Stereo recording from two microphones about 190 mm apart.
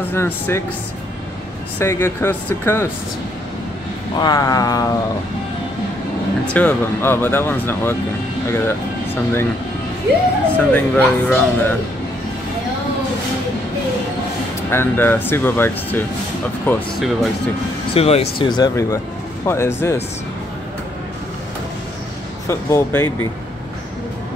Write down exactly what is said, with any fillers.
two thousand six Sega Coast to Coast. Wow. And two of them. Oh, but that one's not working. Look at that. Something, something very wrong there. And uh, Superbikes two. Of course, Superbikes two. Superbikes two is everywhere. What is this? Football Baby.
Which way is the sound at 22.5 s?
15° left (ahead or behind).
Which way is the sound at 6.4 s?
10° left (ahead or behind).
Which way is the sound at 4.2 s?
20° left (ahead or behind).